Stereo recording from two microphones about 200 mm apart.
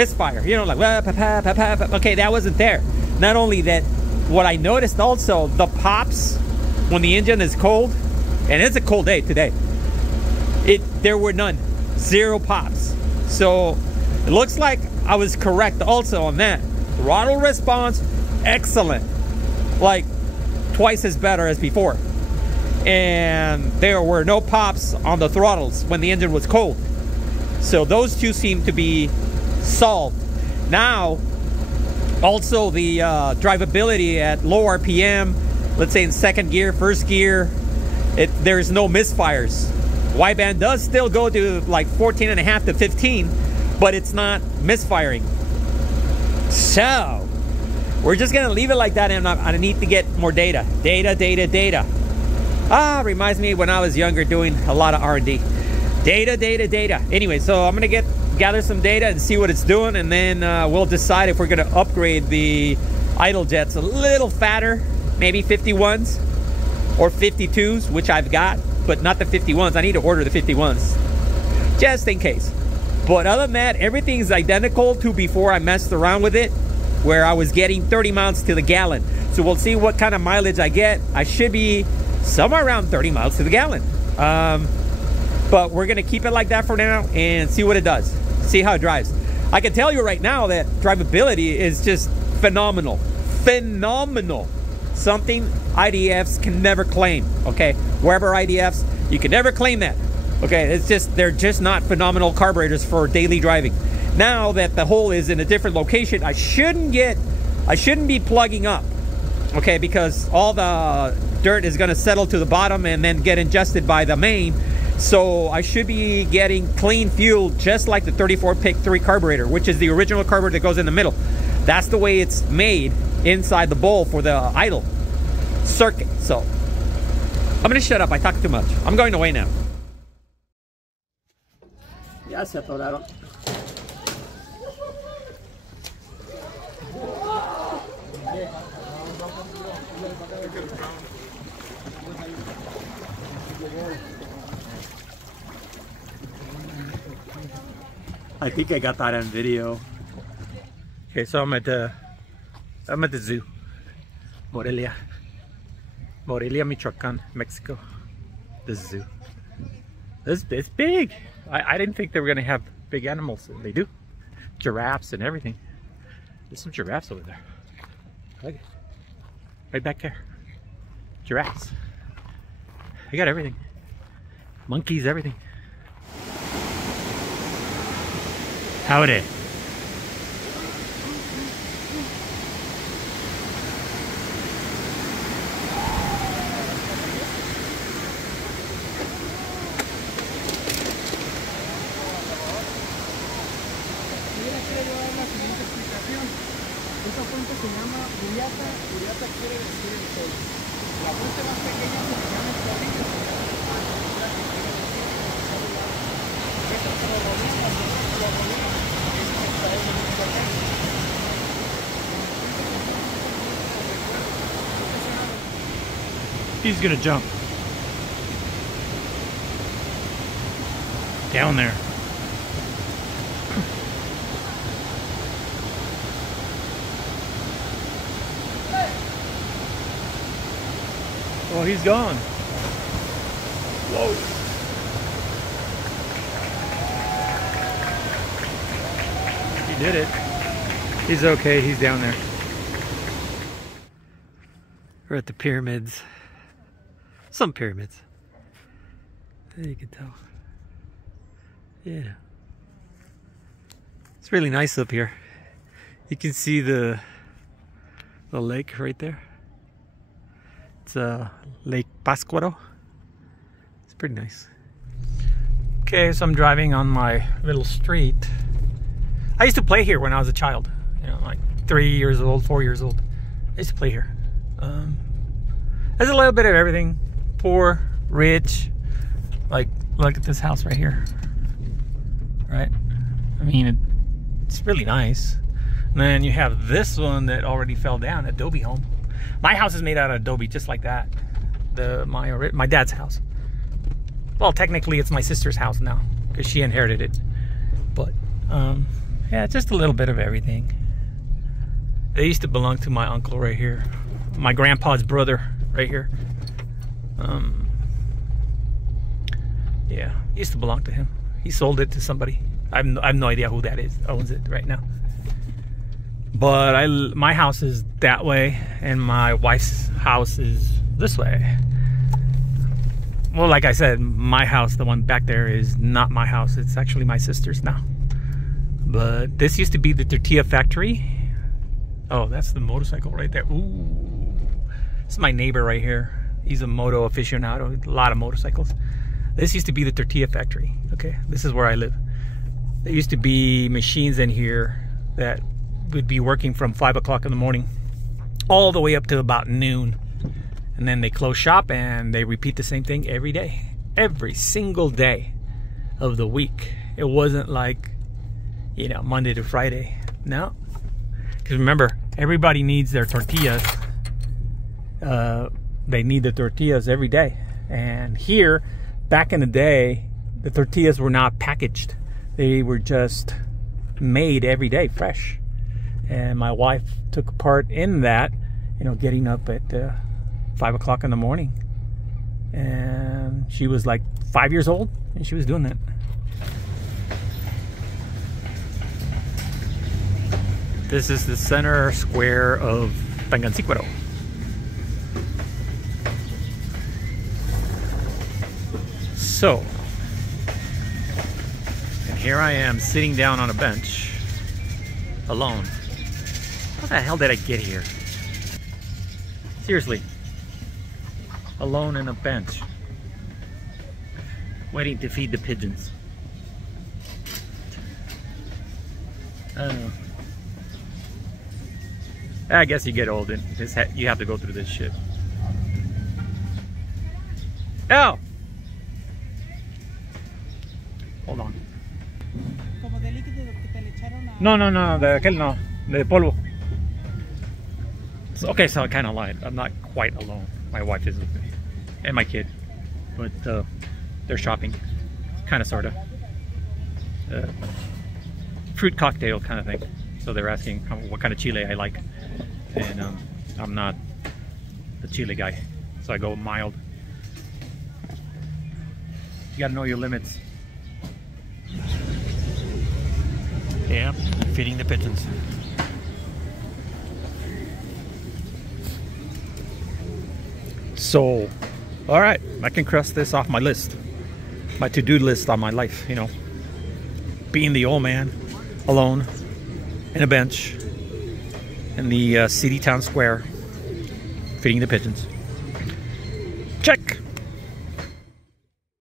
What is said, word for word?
misfire, you know, like, bah, bah, bah, bah, bah, bah. Okay, that wasn't there. Not only that, what I noticed also, the pops, when the engine is cold, and it's a cold day today, it there were none, zero pops. So it looks like I was correct also on that. Throttle response, excellent, like twice as better as before. And there were no pops on the throttles when the engine was cold. So those two seem to be solved. Now, also the uh, drivability at low R P M, let's say in second gear, first gear, it, there's no misfires. Wideband does still go to like fourteen and a half to fifteen, but it's not misfiring. So we're just gonna leave it like that, and I need to get more data. Data, data, data. Ah, reminds me when I was younger doing a lot of R and D. Data, data, data. Anyway, so I'm gonna get gather some data and see what it's doing, and then uh, we'll decide if we're gonna upgrade the idle jets a little fatter, maybe fifty-ones or fifty-twos, which I've got, but not the fifty-ones. I need to order the fifty-ones just in case. But other than that, everything's identical to before I messed around with it, where I was getting thirty miles to the gallon. So we'll see what kind of mileage I get. I should be somewhere around thirty miles to the gallon. Um, but we're gonna keep it like that for now and see what it does. See how it drives. I can tell you right now that drivability is just phenomenal. Phenomenal. Something I D Fs can never claim, okay? Wherever I D Fs, you can never claim that. Okay, it's just, they're just not phenomenal carburetors for daily driving. Now that the hole is in a different location, I shouldn't get, I shouldn't be plugging up, okay? Because all the dirt is gonna settle to the bottom and then get ingested by the main. So I should be getting clean fuel just like the thirty-four P I C three carburetor, which is the original carburetor that goes in the middle. That's the way it's made inside the bowl for the idle circuit. So I'm gonna shut up, I talk too much. I'm going away now. Ya se atoraron. I think I got that on video. Okay, so I'm at the I'm at the zoo. Morelia. Morelia, Michoacan, Mexico. The zoo. This it's big. I, I didn't think they were gonna have big animals. They do. Giraffes and everything. There's some giraffes over there. Look. Right back there. Giraffes. They got everything. Monkeys, everything. Howdy. Esa fuente se llama Uriata. Uriata quiere decir el sol. La fuente más pequeña se llama el Torrillo. La que quiere decir el celular. Esta se lo rodea, lo rodea. Es que está en el Michoacán. He's gonna jump down there. Oh, he's gone. Whoa. He did it. He's okay, he's down there. We're at the pyramids. Some pyramids. There you can tell. Yeah. It's really nice up here. You can see the the lake right there. It's uh, Lake Pascuaro. It's pretty nice. Okay, so I'm driving on my little street. I used to play here when I was a child. You know, like three years old, four years old. I used to play here. Um, there's a little bit of everything. Poor, rich. Like, look at this house right here. Right? I mean, it, it's really nice. And then you have this one that already fell down, adobe home. My house is made out of adobe, just like that. The my my dad's house. Well, technically, it's my sister's house now because she inherited it. But um, yeah, just a little bit of everything. They used to belong to my uncle right here, my grandpa's brother right here. Um, yeah, used to belong to him. He sold it to somebody. I have no, I have no idea who that is. Owns it right now. But I, my house is that way, and my wife's house is this way. Well, like I said, my house, the one back there, is not my house. It's actually my sister's now. But this used to be the tortilla factory. Oh, that's the motorcycle right there. Ooh, this is my neighbor right here. He's a moto aficionado, a lot of motorcycles. This used to be the tortilla factory. Okay, this is where I live. There used to be machines in here that would be working from five o'clock in the morning all the way up to about noon, and then they close shop and they repeat the same thing every day, every single day of the week. It wasn't like, you know, Monday to Friday. No, because remember, everybody needs their tortillas. Uh, they need the tortillas every day. And here, back in the day, the tortillas were not packaged. They were just made every day, fresh. And my wife took part in that, you know, getting up at uh, five o'clock in the morning. And she was like five years old, and she was doing that. This is the center square of Tangancícuaro. So, and here I am sitting down on a bench, alone. How the hell did I get here? Seriously. Alone in a bench. Waiting to feed the pigeons. I don't know. I guess you get old and you have to go through this shit. Oh! Hold on. No, no, no, de aquel no. De polvo. So, okay, so I kind of lied. I'm not quite alone. My wife is with me. And my kid. But uh, they're shopping. Kind of, sort of. Uh, fruit cocktail kind of thing. So they're asking how, what kind of chile I like. And um, I'm not the chile guy. So I go mild. You gotta know your limits. Yeah, feeding the pigeons. So, all right, I can cross this off my list, my to-do list on my life, you know. Being the old man, alone, in a bench, in the uh, city town square, feeding the pigeons. Check!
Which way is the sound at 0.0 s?
5° left (ahead or behind).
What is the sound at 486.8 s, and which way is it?
Vehicle, 5° left (ahead or behind).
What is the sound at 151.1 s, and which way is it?
A man's voice, 15° left (ahead or behind).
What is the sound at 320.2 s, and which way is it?
Speech, 30° left (ahead or behind).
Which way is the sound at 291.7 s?
20° left (ahead or behind).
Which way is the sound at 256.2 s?
Centre (ahead or behind).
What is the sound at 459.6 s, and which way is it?
Speech, 5° left (ahead or behind).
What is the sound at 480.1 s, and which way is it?
Speech, 5° right (ahead or behind).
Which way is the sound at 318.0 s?
5° left (ahead or behind).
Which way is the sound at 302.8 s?
Centre (ahead or behind).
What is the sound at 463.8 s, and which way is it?
Speech, 10° right (ahead or behind).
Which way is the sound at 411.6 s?
15° left (ahead or behind).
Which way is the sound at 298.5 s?
30° left (ahead or behind).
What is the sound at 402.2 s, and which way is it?
Speech, 5° left (ahead or behind).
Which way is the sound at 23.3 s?
5° left (ahead or behind).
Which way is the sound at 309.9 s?
10° left (ahead or behind).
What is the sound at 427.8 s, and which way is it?
Speech, 5° left (ahead or behind).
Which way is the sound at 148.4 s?
20° left (ahead or behind).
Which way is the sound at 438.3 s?
5° left (ahead or behind).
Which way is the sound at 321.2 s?
5° left (ahead or behind).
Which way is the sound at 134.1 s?
20° left (ahead or behind).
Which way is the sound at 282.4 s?
10° right (ahead or behind).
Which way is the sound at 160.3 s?
10° left (ahead or behind).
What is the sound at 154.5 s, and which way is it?
A man's voice, 15° left (ahead or behind).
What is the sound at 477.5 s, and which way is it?
Speech, centre (ahead or behind).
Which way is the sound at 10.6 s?
5° left (ahead or behind).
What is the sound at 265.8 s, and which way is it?
Speech, 15° left (ahead or behind).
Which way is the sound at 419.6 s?
15° left (ahead or behind).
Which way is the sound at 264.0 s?
15° left (ahead or behind).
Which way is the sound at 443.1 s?
Centre (ahead or behind).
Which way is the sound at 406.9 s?
10° left (ahead or behind).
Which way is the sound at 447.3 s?
5° left (ahead or behind).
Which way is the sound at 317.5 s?
30° left (ahead or behind).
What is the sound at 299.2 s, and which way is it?
Speech, 10° left (ahead or behind).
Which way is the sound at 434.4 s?
5° left (ahead or behind).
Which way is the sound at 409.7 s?
10° left (ahead or behind).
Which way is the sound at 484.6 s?
Centre (ahead or behind).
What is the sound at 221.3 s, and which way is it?
Speech, centre (ahead or behind).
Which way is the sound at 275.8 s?
10° left (ahead or behind).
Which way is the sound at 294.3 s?
20° left (ahead or behind).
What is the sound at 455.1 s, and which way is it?
Speech, 5° left (ahead or behind).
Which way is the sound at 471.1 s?
5° right (ahead or behind).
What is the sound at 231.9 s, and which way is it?
Speech, 5° left (ahead or behind).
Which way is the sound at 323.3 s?
15° left (ahead or behind).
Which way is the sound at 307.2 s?
10° left (ahead or behind).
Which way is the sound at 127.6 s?
5° right (ahead or behind).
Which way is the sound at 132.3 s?
15° left (ahead or behind).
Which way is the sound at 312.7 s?
Centre (ahead or behind).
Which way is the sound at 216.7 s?
5° left (ahead or behind).